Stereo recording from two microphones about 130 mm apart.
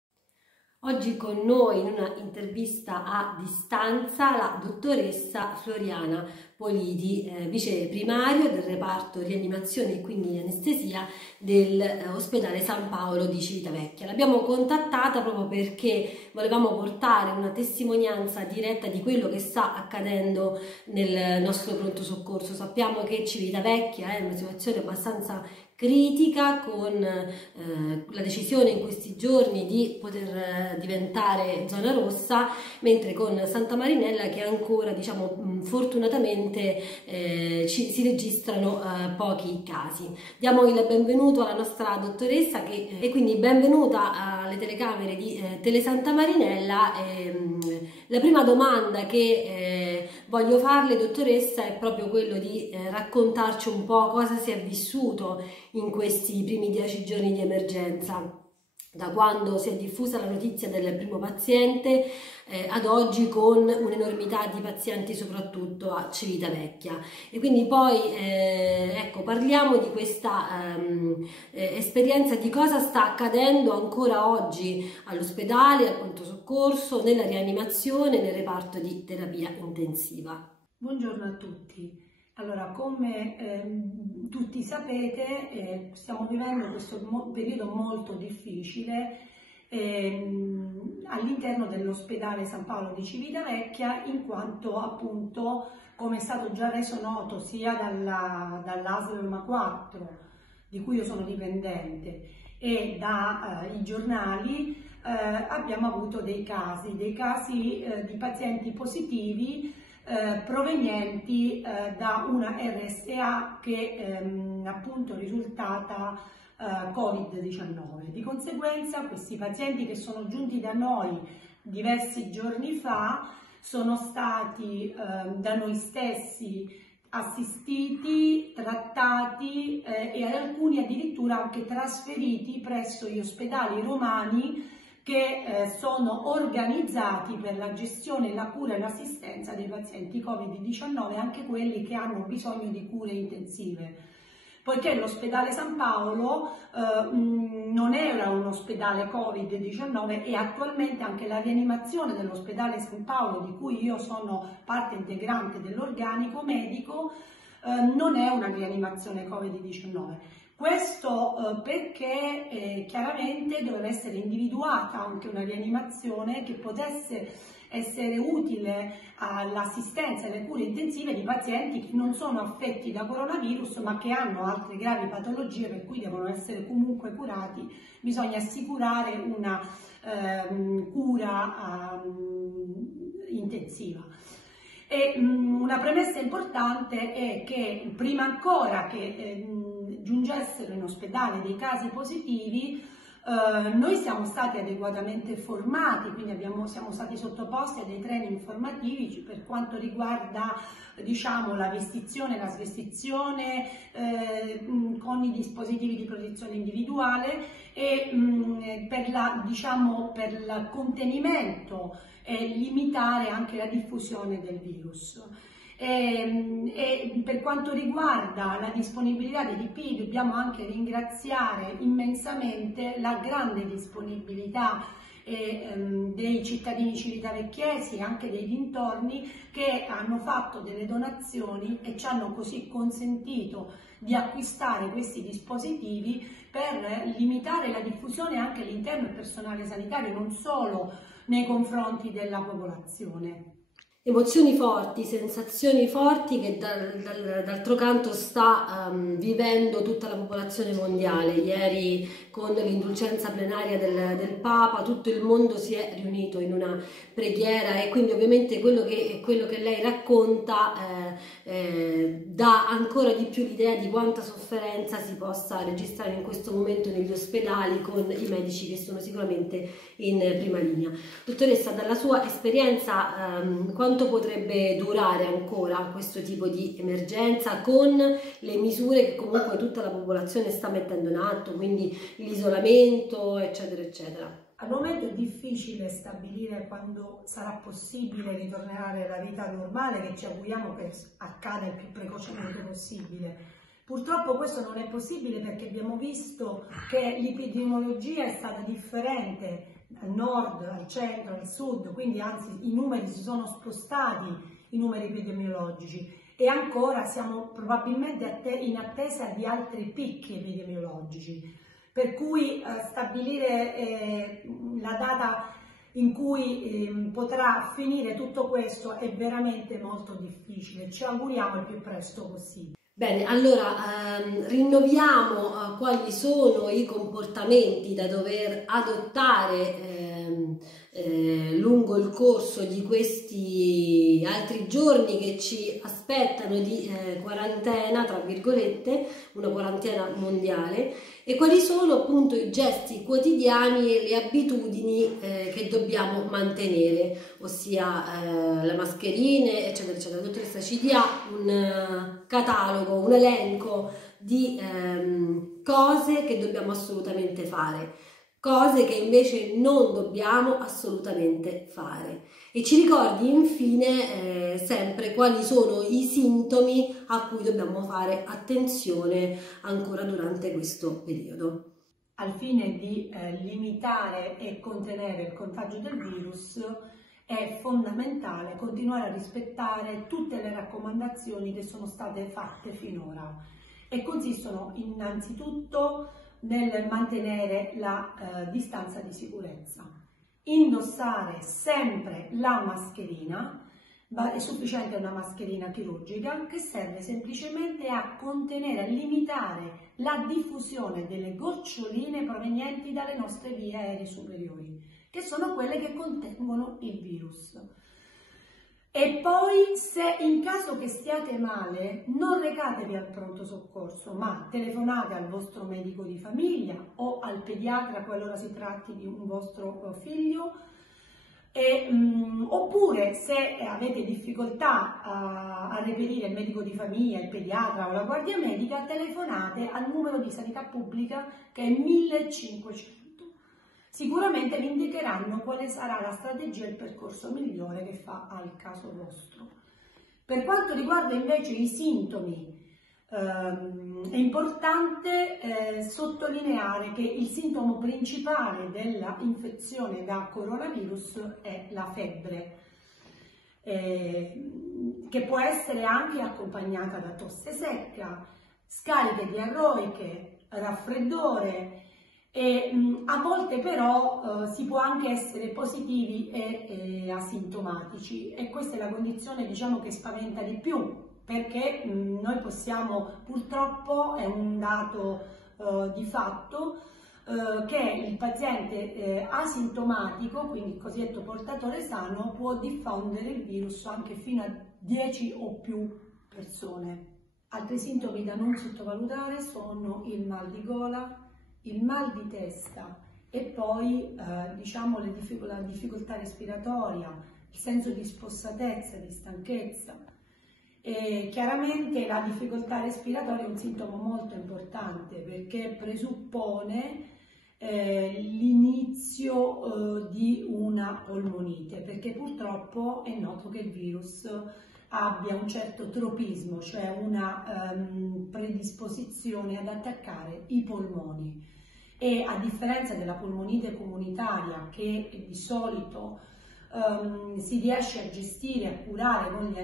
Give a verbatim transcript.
Oggi con noi in una intervista a distanza la dottoressa Floriana Politi, eh, vice primario del reparto rianimazione e quindi anestesia dell'ospedale eh, San Paolo di Civitavecchia. L'abbiamo contattata proprio perché volevamo portare una testimonianza diretta di quello che sta accadendo nel nostro pronto soccorso. Sappiamo che Civitavecchia è una situazione abbastanza critica, con eh, la decisione in questi giorni di poter eh, diventare zona rossa, mentre con Santa Marinella che ancora, diciamo, fortunatamente eh, ci, si registrano eh, pochi casi. Diamo il benvenuto alla nostra dottoressa che, eh, e quindi benvenuta alle telecamere di eh, Tele Santa Marinella. Eh, la prima domanda che eh, voglio farle, dottoressa, è proprio quello di eh, raccontarci un po' cosa si è vissuto in questi primi dieci giorni di emergenza, da quando si è diffusa la notizia del primo paziente eh, ad oggi, con un'enormità di pazienti soprattutto a Civitavecchia. E quindi poi eh, ecco, parliamo di questa ehm, eh, esperienza, di cosa sta accadendo ancora oggi all'ospedale, al pronto soccorso, nella rianimazione, nel reparto di terapia intensiva. Buongiorno a tutti. Allora, come eh, tutti sapete, eh, stiamo vivendo questo mo periodo molto difficile eh, all'interno dell'ospedale San Paolo di Civitavecchia, in quanto appunto, come è stato già reso noto sia dalla, dall'A S L quattro, di cui io sono dipendente, e dai eh, giornali, eh, abbiamo avuto dei casi, dei casi eh, di pazienti positivi Eh, provenienti eh, da una R S A che ehm, appunto è risultata eh, Covid diciannove. Di conseguenza questi pazienti che sono giunti da noi diversi giorni fa sono stati eh, da noi stessi assistiti, trattati eh, e alcuni addirittura anche trasferiti presso gli ospedali romani che eh, sono organizzati per la gestione, la cura e l'assistenza dei pazienti Covid diciannove, anche quelli che hanno bisogno di cure intensive. Poiché l'ospedale San Paolo eh, non era un ospedale Covid diciannove e attualmente anche la rianimazione dell'ospedale San Paolo, di cui io sono parte integrante dell'organico medico, eh, non è una rianimazione Covid diciannove. Questo eh, perché eh, chiaramente doveva essere individuata anche una rianimazione che potesse essere utile all'assistenza e alle cure intensive di pazienti che non sono affetti da coronavirus ma che hanno altre gravi patologie per cui devono essere comunque curati. Bisogna assicurare una ehm, cura ehm, intensiva. E mh, una premessa importante è che prima ancora che ehm, giungessero in ospedale dei casi positivi, eh, noi siamo stati adeguatamente formati, quindi abbiamo, siamo stati sottoposti a dei training informativi per quanto riguarda, diciamo, la vestizione, la svestizione eh, con i dispositivi di protezione individuale e mh, per, la, diciamo, per il contenimento e limitare anche la diffusione del virus. E, e per quanto riguarda la disponibilità dei D P dobbiamo anche ringraziare immensamente la grande disponibilità e, um, dei cittadini civitavecchiesi e anche dei dintorni, che hanno fatto delle donazioni e ci hanno così consentito di acquistare questi dispositivi per limitare la diffusione anche all'interno del personale sanitario, non solo nei confronti della popolazione. Emozioni forti, sensazioni forti che dal, dal, d'altro canto sta um, vivendo tutta la popolazione mondiale. Ieri, con l'indulgenza plenaria del, del Papa, tutto il mondo si è riunito in una preghiera, e quindi ovviamente quello che, quello che lei racconta eh, eh, dà ancora di più l'idea di quanta sofferenza si possa registrare in questo momento negli ospedali, con i medici che sono sicuramente in prima linea. Dottoressa, dalla sua esperienza, um, quanto potrebbe durare ancora questo tipo di emergenza, con le misure che comunque tutta la popolazione sta mettendo in atto, quindi l'isolamento, eccetera, eccetera? Al momento è difficile stabilire quando sarà possibile ritornare alla vita normale, che ci auguriamo che accada il più precocemente possibile. Purtroppo questo non è possibile perché abbiamo visto che l'epidemiologia è stata differente al nord, al centro, al sud, quindi anzi i numeri si sono spostati, i numeri epidemiologici, e ancora siamo probabilmente in attesa di altri picchi epidemiologici, per cui eh, stabilire eh, la data in cui eh, potrà finire tutto questo è veramente molto difficile. Ci auguriamo il più presto possibile. Bene, allora ehm, rinnoviamo eh, quali sono i comportamenti da dover adottare ehm, eh, lungo il corso di questi altri giorni che ci aspettano di eh, quarantena, tra virgolette, una quarantena mondiale, e quali sono appunto i gesti quotidiani e le abitudini eh, che dobbiamo mantenere, ossia eh, le mascherine, eccetera, eccetera. La dottoressa ci dia un uh, catalogo, un elenco di ehm, cose che dobbiamo assolutamente fare, cose che invece non dobbiamo assolutamente fare, e ci ricordi infine eh, sempre quali sono i sintomi a cui dobbiamo fare attenzione ancora durante questo periodo. Al fine di eh, limitare e contenere il contagio del virus è fondamentale continuare a rispettare tutte le raccomandazioni che sono state fatte finora, e consistono innanzitutto nel mantenere la eh, distanza di sicurezza. Indossare sempre la mascherina, è sufficiente una mascherina chirurgica che serve semplicemente a contenere, a limitare la diffusione delle goccioline provenienti dalle nostre vie aeree superiori, che sono quelle che contengono il virus. E poi, se in caso che stiate male, non recatevi al pronto soccorso, ma telefonate al vostro medico di famiglia o al pediatra qualora si tratti di un vostro figlio, e, um, oppure se avete difficoltà a, a reperire il medico di famiglia, il pediatra o la guardia medica, telefonate al numero di sanità pubblica che è millecinquecento. Sicuramente vi indicheranno quale sarà la strategia e il percorso migliore che fa al caso vostro. Per quanto riguarda invece i sintomi, ehm, è importante eh, sottolineare che il sintomo principale dell'infezione da coronavirus è la febbre, eh, che può essere anche accompagnata da tosse secca, scariche diarroiche, raffreddore, e mh, a volte però eh, si può anche essere positivi e, e asintomatici, e questa è la condizione, diciamo, che spaventa di più, perché mh, noi possiamo, purtroppo è un dato eh, di fatto, eh, che il paziente eh, asintomatico, quindi il cosiddetto portatore sano, può diffondere il virus anche fino a dieci o più persone. Altri sintomi da non sottovalutare sono il mal di gola, il mal di testa e poi eh, diciamo le diffic- la difficoltà respiratoria, il senso di spossatezza, di stanchezza. E chiaramente la difficoltà respiratoria è un sintomo molto importante, perché presuppone eh, l'inizio eh, di una polmonite, perché purtroppo è noto che il virus abbia un certo tropismo, cioè una um, predisposizione ad attaccare i polmoni, e a differenza della polmonite comunitaria, che di solito um, si riesce a gestire, a curare con gli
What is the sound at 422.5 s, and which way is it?
A man's voice, 20° left (ahead or behind).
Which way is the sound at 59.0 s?
Centre (ahead or behind).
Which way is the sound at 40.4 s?
5° left (ahead or behind).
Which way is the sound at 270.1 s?
5° left (ahead or behind).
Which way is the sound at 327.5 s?
Centre (ahead or behind).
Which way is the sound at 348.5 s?
Centre (ahead or behind).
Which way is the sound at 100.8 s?
15° left (ahead or behind).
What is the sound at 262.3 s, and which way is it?
Speech, centre (ahead or behind).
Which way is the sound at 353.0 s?
Centre (ahead or behind).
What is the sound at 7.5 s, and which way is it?
A woman's voice, centre (ahead or behind).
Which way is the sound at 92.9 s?
20° left (ahead or behind).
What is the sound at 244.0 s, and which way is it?
Speech, centre (ahead or behind).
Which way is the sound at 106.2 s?
15° left (ahead or behind).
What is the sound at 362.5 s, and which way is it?
A woman's voice, centre (ahead or behind).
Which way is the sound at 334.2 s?
5° left (ahead or behind).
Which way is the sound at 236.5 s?
Centre (ahead or behind).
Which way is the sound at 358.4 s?
Centre (ahead or behind).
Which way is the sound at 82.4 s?
15° left (ahead or behind).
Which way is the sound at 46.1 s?
Centre (ahead or behind).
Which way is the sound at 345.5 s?
Centre (ahead or behind).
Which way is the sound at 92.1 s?
15° left (ahead or behind).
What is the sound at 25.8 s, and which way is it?
A woman's voice, centre (ahead or behind).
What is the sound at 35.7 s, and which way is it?
A woman's voice, 5° left (ahead or behind).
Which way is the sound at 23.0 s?
Centre (ahead or behind).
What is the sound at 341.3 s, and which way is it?
Speech, centre (ahead or behind).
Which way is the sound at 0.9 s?
10° left (ahead or behind).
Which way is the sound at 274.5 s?
Centre (ahead or behind).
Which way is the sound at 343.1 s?
Centre (ahead or behind).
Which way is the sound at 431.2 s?
15° left (ahead or behind).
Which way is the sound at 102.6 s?
15° left (ahead or behind).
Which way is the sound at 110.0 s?
15° left (ahead or behind).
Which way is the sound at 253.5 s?
Centre (ahead or behind).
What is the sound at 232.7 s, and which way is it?
Speech, centre (ahead or behind).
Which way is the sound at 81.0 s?
15° left (ahead or behind).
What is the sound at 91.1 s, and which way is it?
A man's voice, 15° left (ahead or behind).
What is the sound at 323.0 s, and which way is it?
Speech, centre (ahead or behind).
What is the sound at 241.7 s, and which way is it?
Speech, centre (ahead or behind).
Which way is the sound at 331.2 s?
5° left (ahead or behind).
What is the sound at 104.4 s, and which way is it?
Mantra, 15° left (ahead or behind).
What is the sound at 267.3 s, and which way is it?
Speech, centre (ahead or behind).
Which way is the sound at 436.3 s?
20° left (ahead or behind).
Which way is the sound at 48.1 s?
Centre (ahead or behind).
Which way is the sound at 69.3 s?
Centre (ahead or behind).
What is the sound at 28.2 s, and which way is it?
A woman's voice, 5° left (ahead or behind).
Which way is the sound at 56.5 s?
Centre (ahead or behind).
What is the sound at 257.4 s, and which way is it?
Speech, centre (ahead or behind).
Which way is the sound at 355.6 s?
Centre (ahead or behind).